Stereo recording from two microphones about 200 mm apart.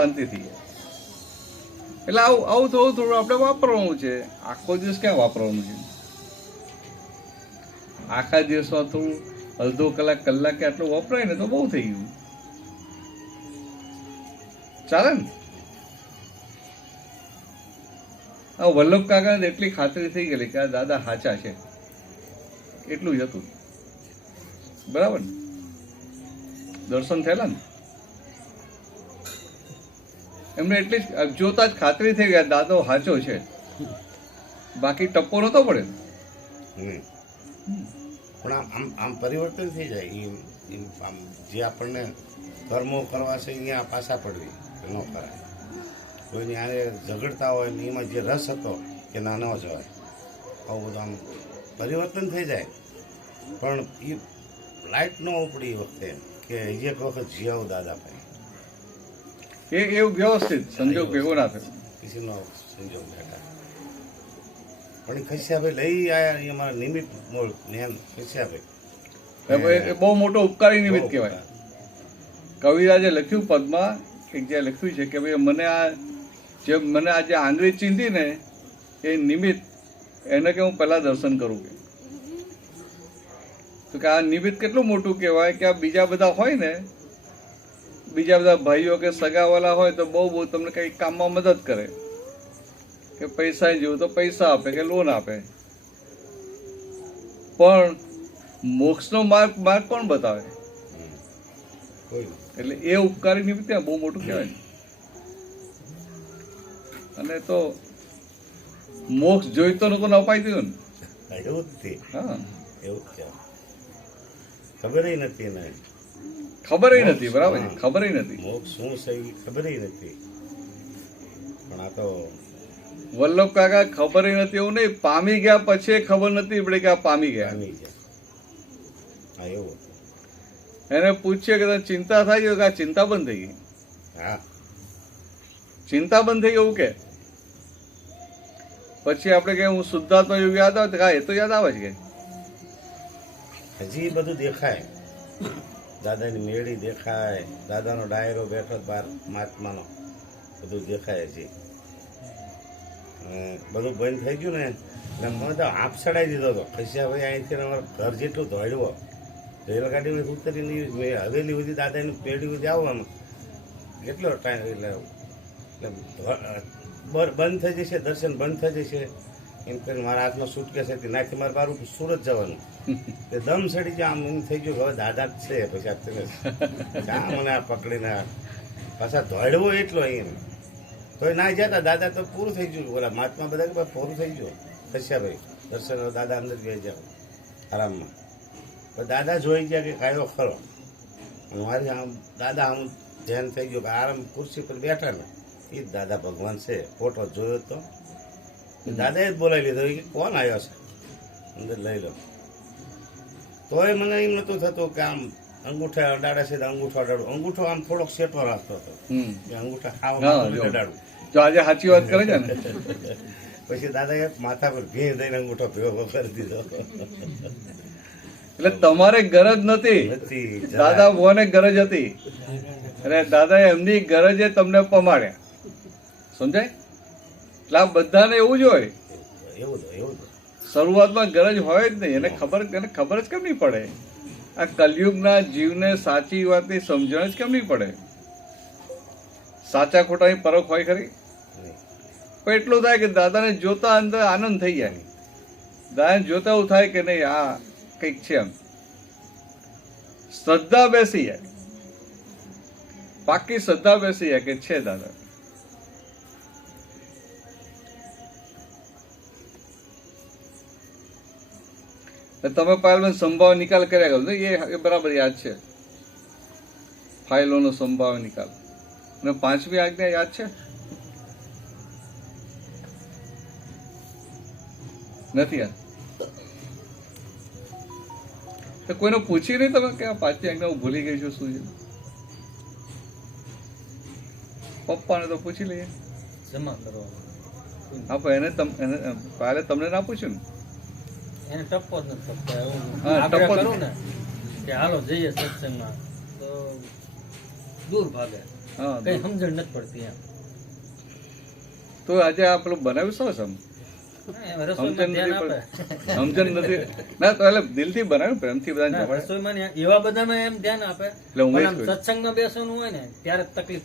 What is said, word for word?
શાંતિથી. એટલે આવું આવું થોડું થોડું આપણે વાપરવાનું છે. આખો દિવસ ક્યાં વાપરવાનું છે? આખા દિવસમાં થોડું અડધો કલાક કલાકે આટલું વપરાય ને તો બહુ થઈ ગયું. ચાલે ને? વલ્લભ કાકા એટલી ખાતરી થઈ ગયેલી કે આ દાદા સાચા છે, એટલું જ હતું. બરાબર ને? દર્શન થયેલા ને એમને એટલી જોતા જ ખાતરી થઈ ગયા દાદો સાચો છે. બાકી ટપ્પો નતો પડે. પણ આમ આમ પરિવર્તન થઈ જાય. જે આપણને કર્મો કરવા છે અહીંયા પાછા પડવી ન કરાય. કોઈની આને ઝઘડતા હોય ને એમાં જે રસ હતો કે ના ન જવાય. આવું બધું આમ પરિવર્તન થઈ જાય. પણ એ લાઈટ ન ઉપડી વખતે કે એક વખત જીયાવું દાદા ભાઈ એ એવું વ્યવસ્થિત સંજોગ ભેગો ના થયો. કિસીનો સંજોગ બેઠા પણ ખસ્યાભાઈ લઈ આવ્યા. એ અમારા નિમિત્ત મોલ એમ ખસ્યાભાઈ એ બહુ મોટો ઉપકારી નિમિત્ત કહેવાય. કવિરાજે લખ્યું પદમાં એક જે લખ્યું છે કે ભાઈ મને આ જે મને આ જે આંગળી ચીંધી ને એ નિમિત્ત એને કે હું પહેલા દર્શન કરું કે તો કે આ નિમિત્ત કેટલું મોટું કહેવાય કે આ બીજા બધા હોય ને બીજા બધા ભાઈઓ કે સગાવાલા હોય તો બહુ બહુ તમને કંઈક કામમાં મદદ કરે કે પૈસા જેવું તો પૈસા આપે કે લોન આપે. પણ મોક્ષનો માર્ગ માર્ગ કોણ બતાવે? એટલે એ ઉપકારી નિમિત્ત બહુ મોટું કહેવાય. અને તો મોક્ષ જોઈતો લોકોને અપાઈ દીધો ને. એવું જ હા એવું ખબર નથી ને ખબર નથી. બરાબર ખબર નથી મોક્ષ શું છે ખબર નથી. પણ આ તો વલ્લભ કાકા ખબર નથી એવું નહીં, પામી ગયા પછી ખબર નથી પડે કે આ પામી ગયા. એવું એને પૂછીએ કે ચિંતા થાય કે આ ચિંતા બંધ થઈ ગઈ. હા ચિંતા બંધ થઈ ગઈ એવું કે પછી આપણે કે હું શુદ્ધાત્મા યોગ યાદ આવે તો એ તો યાદ આવે છે કે હજી બધું દેખાય. દાદાની મેળી દેખાય, દાદાનો ડાયરો બેઠો બાર મહાત્માનો બધું દેખાય છે. બધું બંધ થઈ ગયું ને એટલે મને તો આપ ચડાવી દીધો હતો. ખસ્યા ભાઈ અહીંથી અમારે ઘર જેટલું દોડ્યો રેલગાડીમાં ઉતરીને હવેલી સુધી દાદાની પેઢી સુધી આવવામાં કેટલો ટાઈમ એટલે એટલે બંધ થઈ જશે, દર્શન બંધ થઈ જશે એમ કરીને મારા હાથમાં સુટકેસ હતી નાખી મારે મારું સુરત જવાનું તે દમ સડી જાય આમ એમ થઈ ગયું હવે દાદા છે પછી આ મને આ પકડીને પાછા દોડવો એટલો એમ તો ના જતા દાદા તો પૂરું થઈ ગયું. બોલા મહાત્મા બધા કે પૂરું થઈ ગયું કશ્યાભાઈ દર્શન દાદા અંદર ગઈ જાઓ આરામમાં. તો દાદા જોઈ ગયા કે કાયો ખરો મારી આમ દાદા આમ ધ્યાન થઈ ગયું કે આરામ ખુરશી પર બેઠા ને એ જ દાદા ભગવાન છે. ફોટો જોયો તો દાદા એ જ બોલાવી લીધો કે કોણ આવ્યો છે અંદર લઈ લો. તોય મને એમ નતું થતું કે આમ અંગૂઠા અડાડે છે અંગૂઠો અડાડું. અંગૂઠો આમ થોડોક સેટો રાખતો હતો કે અંગૂઠા ખાવા અડાડું. આજે સાચી વાત કરે છે ને. પછી દાદાએ માથા પર ભીં દઈને અંગૂઠો ભેગો કરી દીધો. એટલે તમારે ગરજ નથી, દાદા ભુવાને ગરજ હતી અને દાદા એમની ગરજે તમને પમાડ્યા. સમજાય? એટલે આ બધાને એવું જ હોય. એવું એવું શરૂઆતમાં ગરજ હોય જ નહીં. એને ખબર એને ખબર જ કેમ નહીં પડે? આ કલયુગના જીવને સાચી વાતની સમજણ જ કેમ નહીં પડે? સાચા ખોટાની પરખ હોય ખરી? પણ એટલું થાય કે દાદાને જોતા અંદર આનંદ થઈ જાય. દાદાને જોતા એવું થાય કે નહીં આ કંઈક છે એમ. શ્રદ્ધા બેસી જાય, પાકી શ્રદ્ધા બેસી જાય કે છે દાદા. તમે પાયલમાં સંભાવ નિકાલ કર્યા કરો એ બરાબર યાદ છે. ફાઇલોનો સંભાવ નિકાલ અને પાંચમી આજ્ઞા યાદ છે? નથી યાદ? તો કોઈને પૂછી નહીં તમે કે આ પાંચમી આજ્ઞા હું ભૂલી ગઈ છું શું છે? પપ્પાને તો પૂછી લઈએ. જમા કરવા. હા પણ એને પહેલે તમને ના પૂછ્યું ને? એને ટપ્પો જ નથી કરું ને કે હાલો જઈએ સત્સંગમાં તો દૂર ભાગે, કઈ સમજણ નથી પડતી એમ. તો આજે આ પેલું બનાવ્યું શું સમજણ નથી ના તો એટલે દિલથી બનાવ્યું પ્રેમથી બધા રસોઈમાં એવા બધામાં એમ ધ્યાન આપે. સત્સંગમાં બેસવાનું હોય ને ત્યારે તકલીફ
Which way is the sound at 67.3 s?
40° left (ahead or behind).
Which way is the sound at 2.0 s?
5° right (ahead or behind).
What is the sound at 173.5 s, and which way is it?
A man's voice, 45° left (ahead or behind).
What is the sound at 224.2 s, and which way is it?
A man's voice, 5° right (ahead or behind).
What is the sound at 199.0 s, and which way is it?
A man's voice, 45° left (ahead or behind).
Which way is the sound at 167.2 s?
45° left (ahead or behind).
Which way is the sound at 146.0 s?
45° left (ahead or behind).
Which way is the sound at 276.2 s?
55° right (ahead or behind).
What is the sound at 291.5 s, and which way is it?
Speech, 55° left (ahead or behind).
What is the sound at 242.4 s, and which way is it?
A man's voice, 5° right (ahead or behind).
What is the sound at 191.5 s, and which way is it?
A man's voice, 45° left (ahead or behind).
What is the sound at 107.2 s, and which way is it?
A man's voice, 5° right (ahead or behind).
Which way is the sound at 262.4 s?
5° right (ahead or behind).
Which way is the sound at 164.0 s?
45° left (ahead or behind).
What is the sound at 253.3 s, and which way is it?
A man's voice, 10° right (ahead or behind).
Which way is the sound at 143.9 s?
45° left (ahead or behind).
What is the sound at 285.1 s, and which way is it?
Speech, 5° right (ahead or behind).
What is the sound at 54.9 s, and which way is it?
Speech, 40° left (ahead or behind).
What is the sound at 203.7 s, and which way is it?
A man's voice, 45° left (ahead or behind).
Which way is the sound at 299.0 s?
55° left (ahead or behind).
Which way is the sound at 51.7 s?
40° left (ahead or behind).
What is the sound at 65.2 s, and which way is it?
Speech, 40° left (ahead or behind).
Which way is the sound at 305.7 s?
25° left (ahead or behind).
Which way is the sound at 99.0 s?
5° right (ahead or behind).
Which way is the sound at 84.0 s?
5° right (ahead or behind).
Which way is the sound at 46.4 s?
40° left (ahead or behind).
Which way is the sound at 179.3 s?
45° left (ahead or behind).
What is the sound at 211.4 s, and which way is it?
A man's voice, 5° right (ahead or behind).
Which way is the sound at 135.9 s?
5° right (ahead or behind).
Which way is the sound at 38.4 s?
45° left (ahead or behind).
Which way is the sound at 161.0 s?
45° left (ahead or behind).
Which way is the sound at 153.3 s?
45° left (ahead or behind).